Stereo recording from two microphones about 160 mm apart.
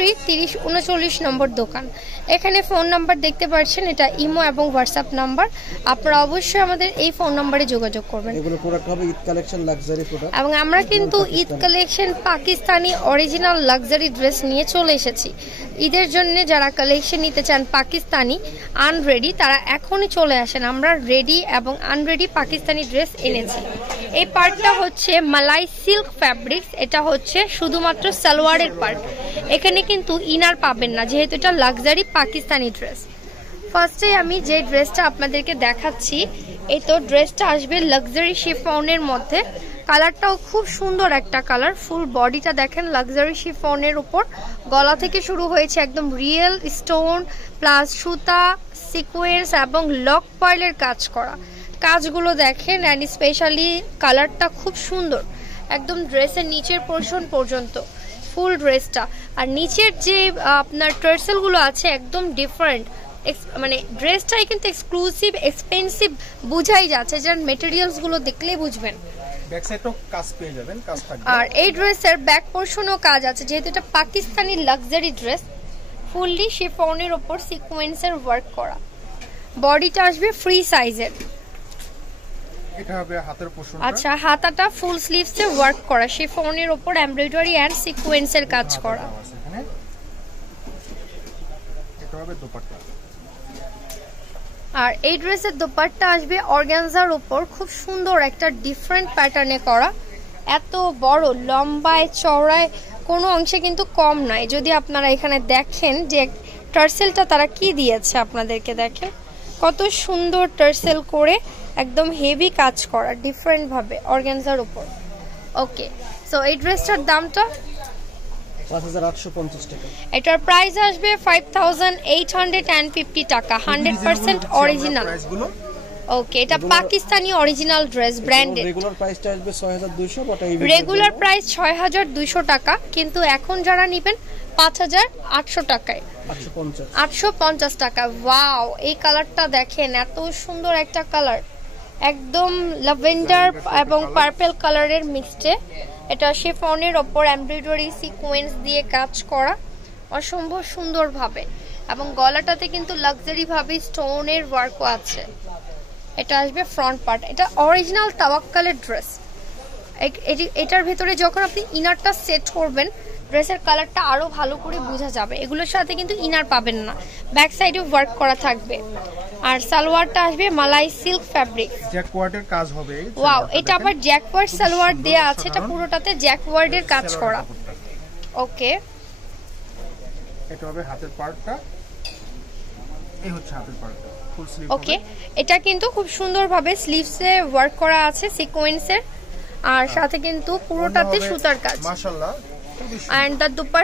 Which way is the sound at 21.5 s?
15° right (ahead or behind).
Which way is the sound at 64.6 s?
10° right (ahead or behind).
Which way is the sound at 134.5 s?
5° left (ahead or behind).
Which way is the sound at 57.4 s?
10° right (ahead or behind).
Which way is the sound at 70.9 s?
15° right (ahead or behind).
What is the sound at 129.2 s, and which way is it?
Speech, 75° left (ahead or behind).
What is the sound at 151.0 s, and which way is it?
Speech, 15° right (ahead or behind).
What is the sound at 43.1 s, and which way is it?
Speech, 15° right (ahead or behind).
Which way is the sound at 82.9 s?
10° right (ahead or behind).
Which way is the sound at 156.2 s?
25° right (ahead or behind).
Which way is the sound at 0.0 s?
20° right (ahead or behind).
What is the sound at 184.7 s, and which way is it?
A woman's voice, 5° right (ahead or behind).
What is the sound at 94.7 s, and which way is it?
A woman's voice, 15° right (ahead or behind).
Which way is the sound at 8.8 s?
75° left (ahead or behind).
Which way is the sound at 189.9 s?
15° right (ahead or behind).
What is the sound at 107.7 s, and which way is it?
A woman's voice, 15° right (ahead or behind).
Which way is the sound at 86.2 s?
Centre (ahead or behind).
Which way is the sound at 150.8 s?
20° right (ahead or behind).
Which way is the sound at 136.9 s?
15° right (ahead or behind).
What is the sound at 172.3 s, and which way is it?
A woman's voice, 10° right (ahead or behind).